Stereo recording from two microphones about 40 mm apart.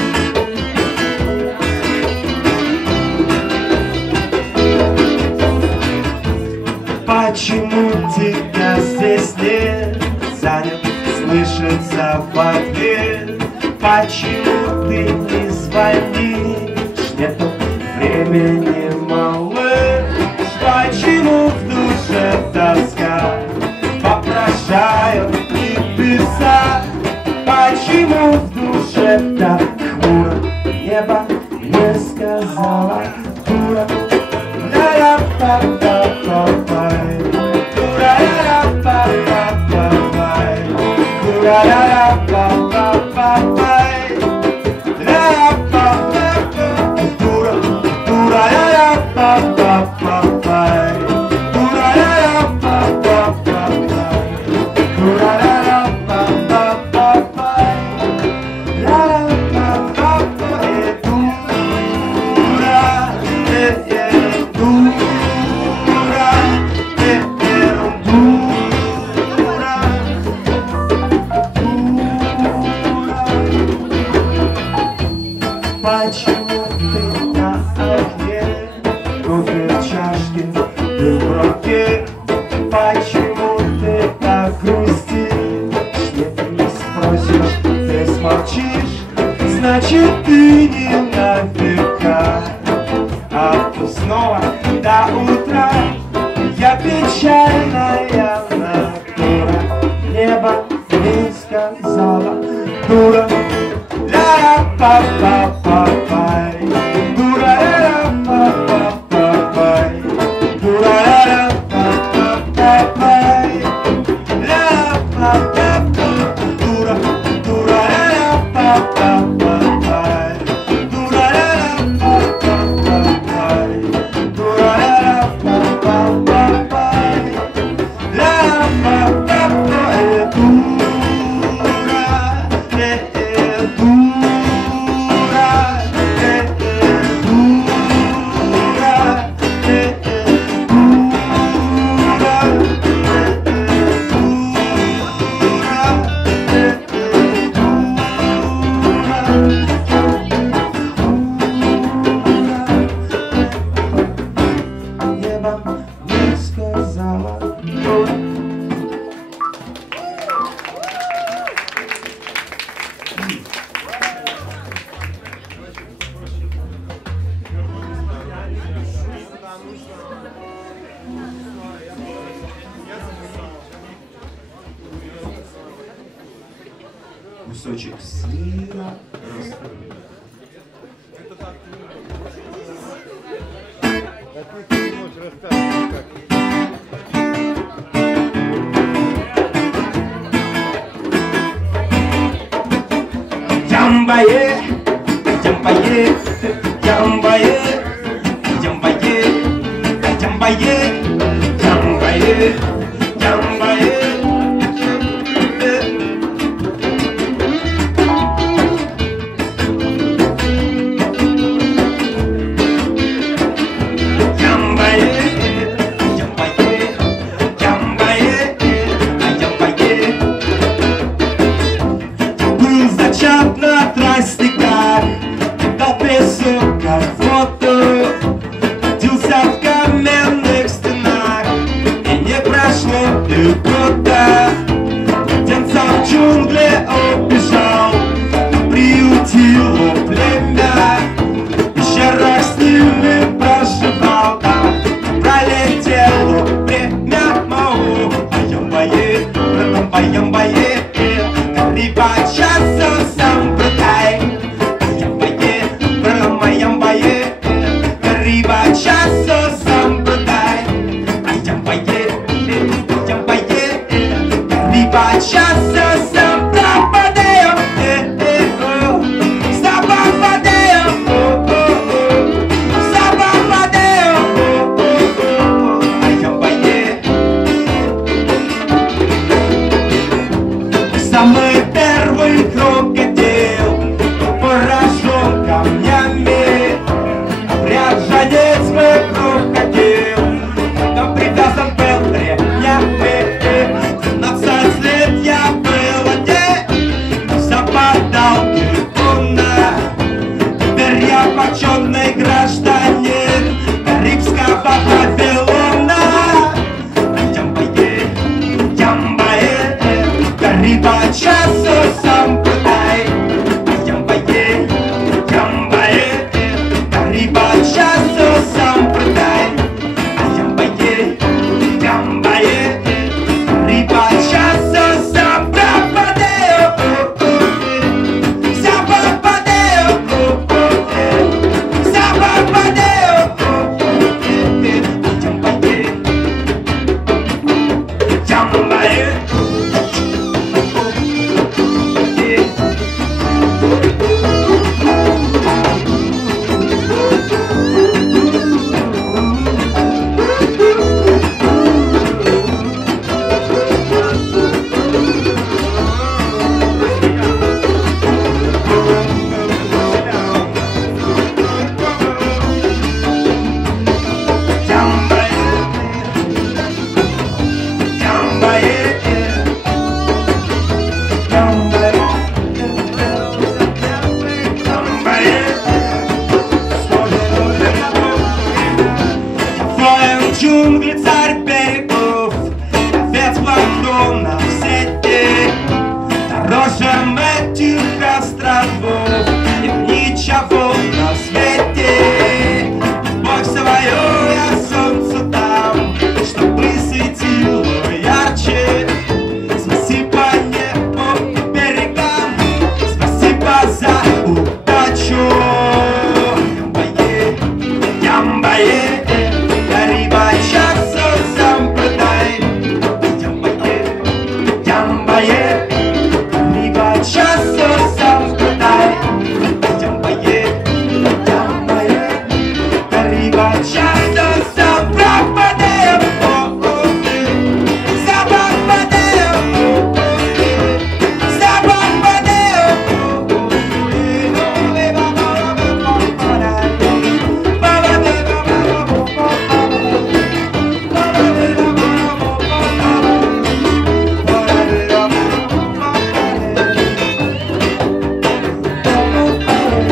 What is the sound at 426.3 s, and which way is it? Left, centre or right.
Music, centre.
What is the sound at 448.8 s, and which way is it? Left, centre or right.
Music, centre.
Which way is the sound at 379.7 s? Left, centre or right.
Centre.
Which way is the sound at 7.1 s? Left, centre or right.
Centre.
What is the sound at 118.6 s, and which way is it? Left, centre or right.
Music, centre.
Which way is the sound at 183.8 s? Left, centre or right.
Centre.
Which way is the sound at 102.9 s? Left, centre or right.
Centre.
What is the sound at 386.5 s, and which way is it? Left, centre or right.
Music, centre.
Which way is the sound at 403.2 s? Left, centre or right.
Centre.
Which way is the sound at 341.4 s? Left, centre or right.
Centre.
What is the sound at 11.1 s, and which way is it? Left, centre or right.
Music, centre.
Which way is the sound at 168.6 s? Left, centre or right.
Centre.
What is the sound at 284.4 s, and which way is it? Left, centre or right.
Music, centre.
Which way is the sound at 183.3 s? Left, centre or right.
Centre.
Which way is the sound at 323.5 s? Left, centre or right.
Centre.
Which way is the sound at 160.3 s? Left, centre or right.
Left.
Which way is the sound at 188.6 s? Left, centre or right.
Centre.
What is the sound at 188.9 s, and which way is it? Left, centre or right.
Music, centre.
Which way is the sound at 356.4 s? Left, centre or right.
Centre.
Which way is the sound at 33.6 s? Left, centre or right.
Centre.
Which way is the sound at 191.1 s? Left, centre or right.
Centre.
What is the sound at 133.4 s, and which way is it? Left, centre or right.
Music, centre.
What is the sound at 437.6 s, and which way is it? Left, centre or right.
Music, centre.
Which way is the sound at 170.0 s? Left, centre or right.
Centre.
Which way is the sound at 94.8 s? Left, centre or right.
Centre.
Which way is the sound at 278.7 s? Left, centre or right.
Centre.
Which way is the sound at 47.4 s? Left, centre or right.
Centre.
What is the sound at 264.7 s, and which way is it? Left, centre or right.
Music, centre.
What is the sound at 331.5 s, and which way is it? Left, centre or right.
Music, centre.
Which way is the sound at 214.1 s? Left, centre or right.
Centre.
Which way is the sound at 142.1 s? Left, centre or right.
Centre.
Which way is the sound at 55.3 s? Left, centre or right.
Centre.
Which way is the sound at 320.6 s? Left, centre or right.
Centre.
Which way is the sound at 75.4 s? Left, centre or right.
Centre.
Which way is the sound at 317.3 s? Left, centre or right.
Centre.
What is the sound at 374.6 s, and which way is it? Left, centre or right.
Music, centre.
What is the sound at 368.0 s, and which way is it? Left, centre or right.
Music, centre.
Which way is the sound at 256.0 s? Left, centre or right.
Centre.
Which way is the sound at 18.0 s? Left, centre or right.
Centre.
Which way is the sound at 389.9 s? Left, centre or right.
Centre.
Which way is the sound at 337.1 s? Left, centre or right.
Centre.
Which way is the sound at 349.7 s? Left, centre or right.
Centre.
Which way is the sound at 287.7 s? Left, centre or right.
Centre.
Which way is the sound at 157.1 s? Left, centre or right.
Centre.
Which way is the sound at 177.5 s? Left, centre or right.
Centre.